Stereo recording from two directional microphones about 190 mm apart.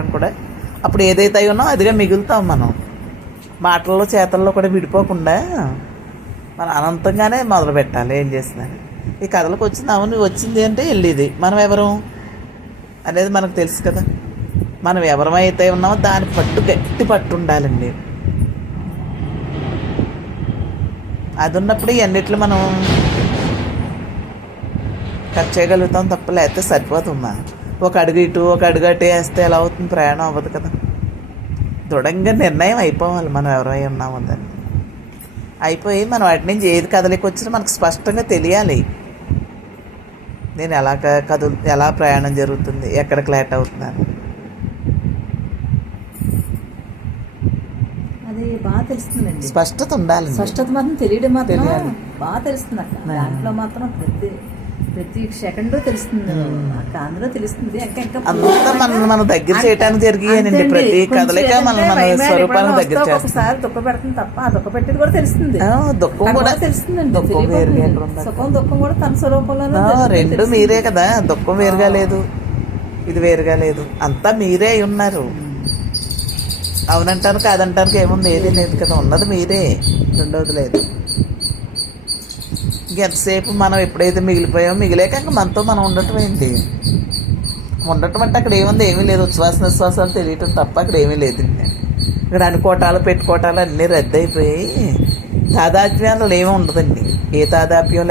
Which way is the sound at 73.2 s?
15° right (ahead or behind).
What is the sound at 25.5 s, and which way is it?
Speech, 15° right (ahead or behind).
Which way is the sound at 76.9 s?
20° right (ahead or behind).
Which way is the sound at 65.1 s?
15° right (ahead or behind).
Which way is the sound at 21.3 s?
20° right (ahead or behind).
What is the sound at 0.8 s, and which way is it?
Speech, 15° right (ahead or behind).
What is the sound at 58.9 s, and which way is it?
Speech, 15° right (ahead or behind).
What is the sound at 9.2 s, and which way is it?
A woman's voice, 20° right (ahead or behind).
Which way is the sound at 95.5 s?
15° right (ahead or behind).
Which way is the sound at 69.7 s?
15° right (ahead or behind).